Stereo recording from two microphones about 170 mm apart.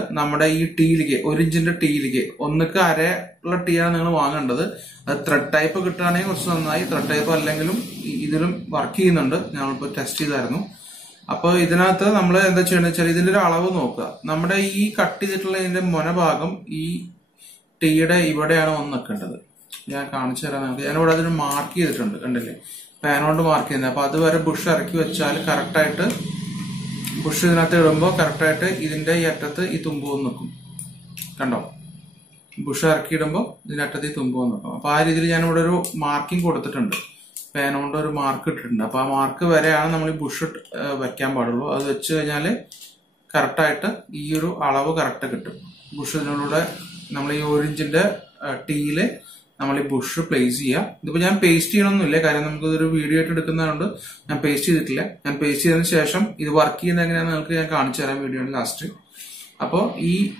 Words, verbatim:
നമ്മുടെ ഈ ടീയിലേക്ക് ഒരു ഇഞ്ചിന്റെ ടീയിലേക്ക് ഒന്നിക്ക് അരയുള്ള ടീയാണ് നിങ്ങൾ വാങ്ങേണ്ടത്. അത് ത്രെഡ് ടൈപ്പ് കിട്ടുകയാണെങ്കിൽ കുറച്ച് നന്നായി. ത്രെഡ് ടൈപ്പ് അല്ലെങ്കിലും ഇതിലും വർക്ക് ചെയ്യുന്നുണ്ട്, ഞങ്ങളിപ്പോ ടെസ്റ്റ് ചെയ്തായിരുന്നു. അപ്പൊ ഇതിനകത്ത് നമ്മൾ എന്താ ചെയ്യണമെന്ന് വെച്ചാൽ ഇതിന്റെ ഒരു അളവ് നോക്കുക. നമ്മുടെ ഈ കട്ട് ചെയ്തിട്ടുള്ള ഇതിന്റെ മുനഭാഗം ഈ ടീയുടെ ഇവിടെയാണ് ഒന്ന് നിൽക്കേണ്ടത്. ഞാൻ കാണിച്ചു തരാൻ നമുക്ക്. ഞാനിവിടെ അതിന് മാർക്ക് ചെയ്തിട്ടുണ്ട്, കണ്ടില്ലേ, പാൻ കൊണ്ട് മാർക്ക് ചെയ്യുന്നത്. അപ്പൊ അതുവരെ ബുഷ് ഇറക്കി വെച്ചാൽ കറക്റ്റായിട്ട് ബുഷ് ഇതിനകത്ത് ഇടുമ്പോൾ കറക്റ്റായിട്ട് ഇതിന്റെ ഈ അറ്റത്ത് ഈ തുമ്പുവന്ന് നിൽക്കും. കണ്ടോ, ബുഷ് ഇറക്കി ഇടുമ്പോൾ ഇതിന്റെ അറ്റത്ത് ഈ തുമ്പുവന്ന് നിൽക്കും. അപ്പൊ ആ രീതിയിൽ ഞാനിവിടെ ഒരു മാർക്കിംഗ് കൊടുത്തിട്ടുണ്ട്, പാൻ കൊണ്ട് ഒരു മാർക്ക് ഇട്ടിട്ടുണ്ട്. അപ്പൊ ആ മാർക്ക് വരെയാണ് നമ്മൾ ഈ ബുഷ് വെക്കാൻ പാടുള്ളൂ. അത് വെച്ച് കഴിഞ്ഞാല് കറക്റ്റായിട്ട് ഈ ഒരു അളവ് കറക്റ്റ് കിട്ടും. ബുഷ് ഇതിനോടെ നമ്മൾ ഈ ഒരു ഇഞ്ചിന്റെ ടീയില് നമ്മൾ ഈ ബുഷ് പ്ലേസ് ചെയ്യാം. ഇതിപ്പോ ഞാൻ പേസ്റ്റ് ചെയ്യണമെന്നില്ല, കാര്യം നമുക്ക് ഇതൊരു വീഡിയോ ആയിട്ട് എടുക്കുന്നതുകൊണ്ട് ഞാൻ പേസ്റ്റ് ചെയ്തിട്ടില്ല. ഞാൻ പേസ്റ്റ് ചെയ്തതിനു ശേഷം ഇത് വർക്ക് ചെയ്യുന്നത് എങ്ങനെയാണെന്ന് നിങ്ങൾക്ക് ഞാൻ കാണിച്ചു തരാം വീഡിയോയുടെ ലാസ്റ്റ്. അപ്പോൾ ഈ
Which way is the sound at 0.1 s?
Centre (ahead or behind).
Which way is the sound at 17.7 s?
Centre (ahead or behind).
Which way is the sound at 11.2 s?
Centre (ahead or behind).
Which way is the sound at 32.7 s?
Centre (ahead or behind).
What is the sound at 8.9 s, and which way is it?
Speech, centre (ahead or behind).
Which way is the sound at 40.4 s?
5° left (ahead or behind).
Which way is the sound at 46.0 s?
Centre (ahead or behind).